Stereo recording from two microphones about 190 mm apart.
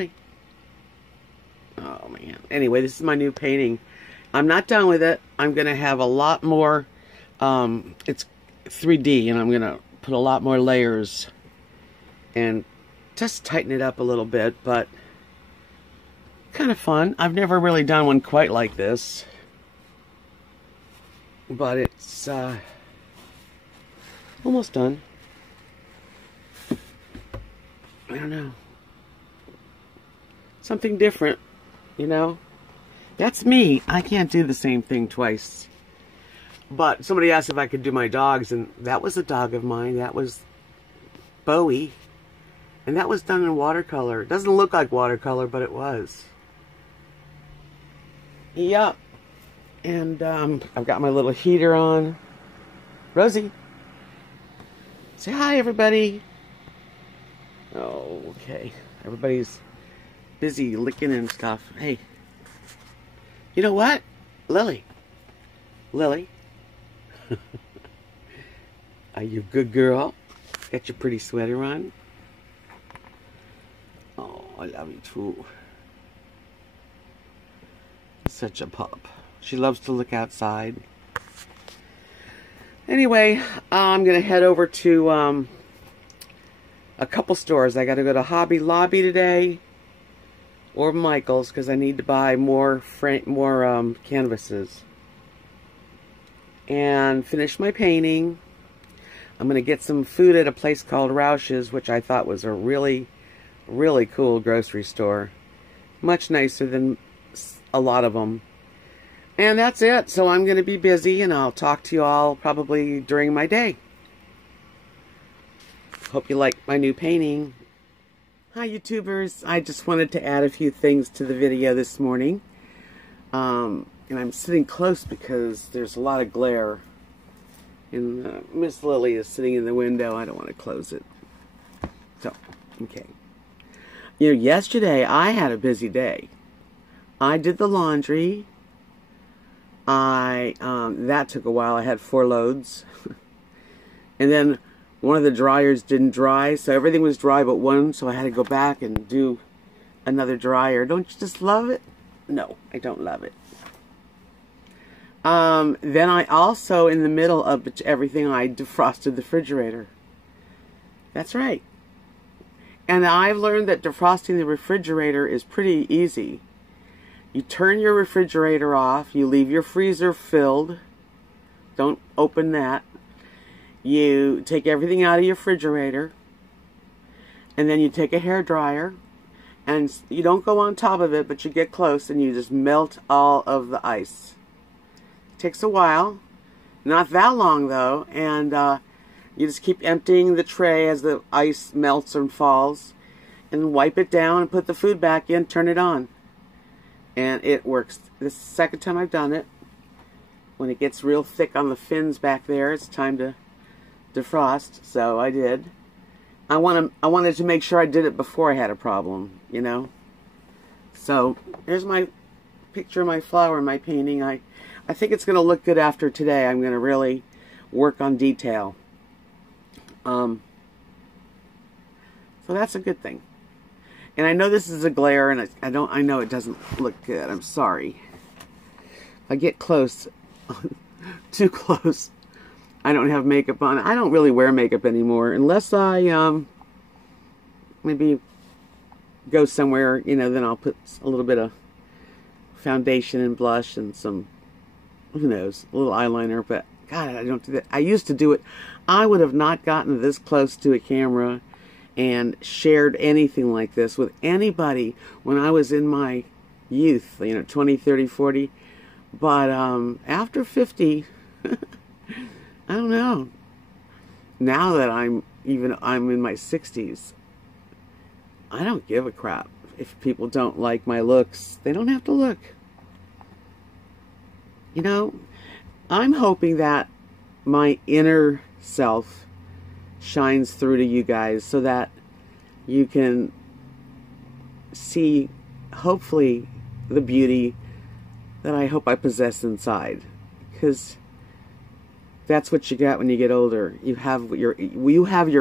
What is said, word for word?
Oh man. Anyway, this is my new painting. I'm not done with it. I'm going to have a lot more, um, it's three D, and I'm going to put a lot more layers and just tighten it up a little bit, but kind of fun. I've never really done one quite like this, but it's uh, almost done. I don't know. Something different, you know? That's me. I can't do the same thing twice. But somebody asked if I could do my dogs, and that was a dog of mine. That was Bowie. And that was done in watercolor. It doesn't look like watercolor, but it was. Yep. And um, I've got my little heater on. Rosie. Say hi, everybody. Oh, okay. Everybody's busy licking and stuff. Hey. You know what? Lily. Lily. Are you a good girl? Got your pretty sweater on? Oh, I love you too. Such a pup. She loves to look outside. Anyway, I'm going to head over to um, a couple stores. I got to go to Hobby Lobby today, or Michael's, because I need to buy more frame, more um, canvases. And finish my painting. I'm going to get some food at a place called Roush's, which I thought was a really, really cool grocery store. Much nicer than a lot of them. And that's it. So I'm going to be busy, and I'll talk to you all probably during my day. Hope you like my new painting. Hi, YouTubers. I just wanted to add a few things to the video this morning. Um, and I'm sitting close because there's a lot of glare. And uh, Miss Lily is sitting in the window. I don't want to close it. So, okay. You know, yesterday I had a busy day. I did the laundry. I, um, that took a while. I had four loads. And then one of the dryers didn't dry, so everything was dry but one, so I had to go back and do another dryer. Don't you just love it? No, I don't love it. Um, then I also, in the middle of everything, I defrosted the refrigerator. That's right. And I've learned that defrosting the refrigerator is pretty easy. You turn your refrigerator off, you leave your freezer filled, don't open that. You take everything out of your refrigerator, and then you take a hairdryer, and you don't go on top of it, but you get close and you just melt all of the ice. It takes a while, not that long though, and uh, you just keep emptying the tray as the ice melts and falls, and wipe it down and put the food back in, turn it on. And it works. This is the second time I've done it. When it gets real thick on the fins back there, it's time to defrost. So I did. I want to. I wanted to make sure I did it before I had a problem, you know. So here's my picture of my flower, my painting. I, I think it's going to look good after today. I'm going to really work on detail. Um. So that's a good thing. And I know this is a glare, and I, I don't. I know it doesn't look good. I'm sorry. I get close, too close. I don't have makeup on. I don't really wear makeup anymore, unless I um maybe go somewhere. You know, then I'll put a little bit of foundation and blush and some, who knows, a little eyeliner. But God, I don't do that. I used to do it. I would have not gotten this close to a camera and shared anything like this with anybody when I was in my youth, you know, twenty, thirty, forty. But um, after fifty, I don't know. Now that I'm even, I'm in my sixties, I don't give a crap if people don't like my looks. They don't have to look. You know, I'm hoping that my inner self shines through to you guys so that you can see, hopefully, the beauty that I hope I possess inside. Because that's what you get when you get older. You have your, you have your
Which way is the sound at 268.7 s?
5° left (ahead or behind).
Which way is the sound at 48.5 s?
25° left (ahead or behind).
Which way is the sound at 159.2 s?
10° left (ahead or behind).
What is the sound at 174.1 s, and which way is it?
Speech, centre (ahead or behind).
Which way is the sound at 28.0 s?
5° left (ahead or behind).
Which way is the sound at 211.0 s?
20° left (ahead or behind).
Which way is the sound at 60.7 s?
5° right (ahead or behind).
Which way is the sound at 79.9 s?
15° right (ahead or behind).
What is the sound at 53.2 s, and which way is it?
Speech, 15° left (ahead or behind).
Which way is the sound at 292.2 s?
Centre (ahead or behind).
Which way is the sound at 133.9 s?
15° left (ahead or behind).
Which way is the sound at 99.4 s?
15° left (ahead or behind).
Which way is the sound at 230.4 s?
15° left (ahead or behind).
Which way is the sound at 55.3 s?
5° left (ahead or behind).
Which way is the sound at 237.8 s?
10° left (ahead or behind).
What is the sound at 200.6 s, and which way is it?
Speech, 10° left (ahead or behind).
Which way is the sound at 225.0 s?
10° left (ahead or behind).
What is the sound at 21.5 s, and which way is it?
Speech, centre (ahead or behind).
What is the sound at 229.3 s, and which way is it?
Speech, 10° left (ahead or behind).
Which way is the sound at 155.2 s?
10° left (ahead or behind).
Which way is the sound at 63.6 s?
5° left (ahead or behind).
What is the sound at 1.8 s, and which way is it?
Speech, 5° left (ahead or behind).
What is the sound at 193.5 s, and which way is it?
Speech, 5° left (ahead or behind).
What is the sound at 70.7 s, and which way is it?
Speech, 10° right (ahead or behind).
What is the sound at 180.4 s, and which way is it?
Speech, 15° left (ahead or behind).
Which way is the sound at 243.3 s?
15° left (ahead or behind).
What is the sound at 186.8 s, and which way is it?
Speech, 10° left (ahead or behind).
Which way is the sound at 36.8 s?
Centre (ahead or behind).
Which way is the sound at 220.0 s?
5° left (ahead or behind).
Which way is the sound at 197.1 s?
10° left (ahead or behind).